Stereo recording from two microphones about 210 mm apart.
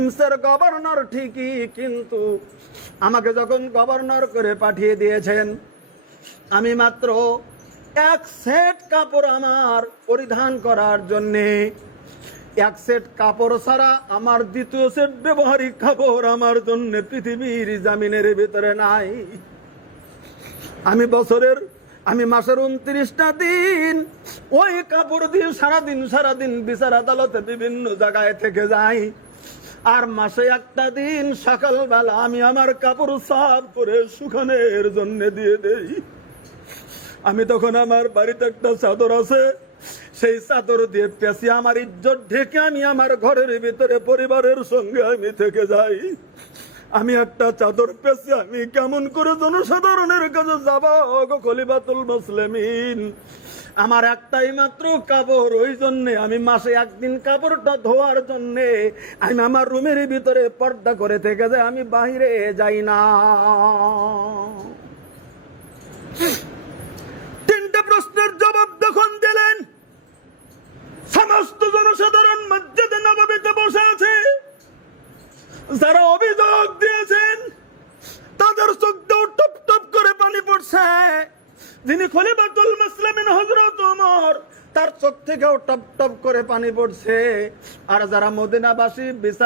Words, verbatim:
কিংসের গভর্নর ঠিকই, কিন্তু আমাকে যখন গভর্নর করে পাঠিয়ে দিয়েছেন, আমি মাত্র এক সেট কাপড় আমার পরিধান করার জন্যে, এক সেট কাপড় ছাড়া আমার দ্বিতীয় সেট ব্যবহারিক কাপড় আমার জন্য পৃথিবীর জামিনের ভিতরে নাই। আমি বছরের আমি মাসের উনত্রিশটা দিন ওই কাপড় দিয়ে সারাদিন সারাদিন বিচার আদালতে বিভিন্ন জায়গায় থেকে যাই, আর মাসে একটা দিন সকালবেলা আমি আমার কাপড় সাফ করে শুকানোর জন্য দিয়ে দেই। আমি তখন আমার বাড়িতে একটা চাদর আছে, সেই চাদর দিয়ে পেঁচি আমার ইজ্জত ঢেকে আমি আমার ঘরের ভিতরে পরিবারের সঙ্গে আমি থেকে যাই। আমি একটা চাদর পেঁচি আমি কেমন করে জনসাধারণের কাছে যাব গো খলিফাতুল মুসলিমিন? আমার একটাই মাত্র কাপড়, ওই জন্যে আমি মাসে একদিন কাপড়টা ধোয়ার জন্যে আমি আমার রুমের ভিতরে পর্দা করে থেকে যাই, আমি বাহিরে যাই না। তিনটা প্রশ্নের জবাব যখন দিলেন, সমস্ত জনসাধারণ মসজিদে নববীতে বসে আছে, যারা অভিযোগ দিয়েছেন তাদের চোখ দিয়ে টপ টপ করে পানি পড়ছে। যিনি খলিফাতুল মুসলিমিন হযরত ওমর, তার চোখ থেকেও টপ টপ করে পানি পড়ছে। আর যারা মদিনাবাসী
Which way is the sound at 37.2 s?
45° right (ahead or behind).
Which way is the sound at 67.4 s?
55° right (ahead or behind).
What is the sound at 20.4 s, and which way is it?
A woman's voice, 50° right (ahead or behind).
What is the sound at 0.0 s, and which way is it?
Speech, 50° right (ahead or behind).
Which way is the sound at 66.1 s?
50° right (ahead or behind).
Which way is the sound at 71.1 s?
45° right (ahead or behind).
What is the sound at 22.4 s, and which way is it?
A man's voice, 50° right (ahead or behind).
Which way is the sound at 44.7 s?
50° right (ahead or behind).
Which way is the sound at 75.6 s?
45° right (ahead or behind).